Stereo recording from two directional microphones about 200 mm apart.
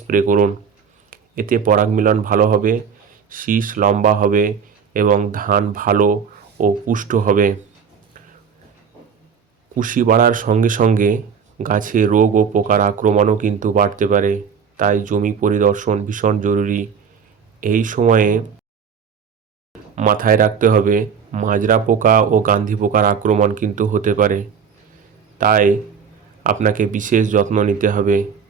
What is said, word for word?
Spray করুন। এতে পরাগ মিলন ভালো হবে, শীষ লম্বা হবে এবং ধান ভালো ও পুষ্ট হবে। কুশি বাড়ার সঙ্গে সঙ্গে গাছে রোগ ও পোকার আক্রমণও কিন্তু বাড়তে পারে, তাই জমি পরিদর্শন ভীষণ জরুরি। এই সময়ে মাথায় রাখতে হবে মাজরা পোকা ও গান্ধী পোকার আক্রমণ কিন্তু হতে পারে, তাই আপনাকে বিশেষ যত্ন নিতে হবে।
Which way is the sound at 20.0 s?
45° right (ahead or behind).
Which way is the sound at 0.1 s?
40° right (ahead or behind).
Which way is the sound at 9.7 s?
40° right (ahead or behind).